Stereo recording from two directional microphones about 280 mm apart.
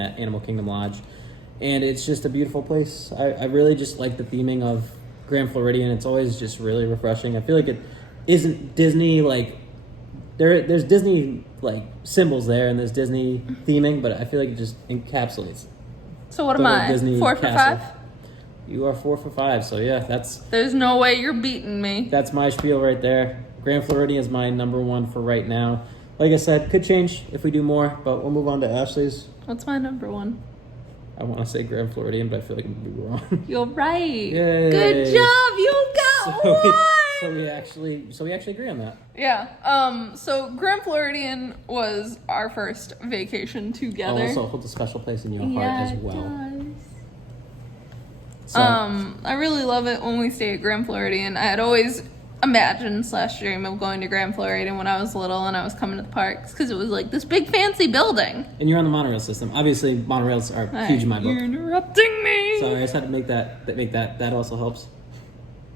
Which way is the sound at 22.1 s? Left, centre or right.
Centre.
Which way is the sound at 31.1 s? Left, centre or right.
Centre.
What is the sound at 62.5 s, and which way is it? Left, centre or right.
Speech, centre.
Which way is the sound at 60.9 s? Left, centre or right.
Centre.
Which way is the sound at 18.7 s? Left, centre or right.
Right.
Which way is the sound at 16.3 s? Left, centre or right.
Centre.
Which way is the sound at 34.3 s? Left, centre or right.
Centre.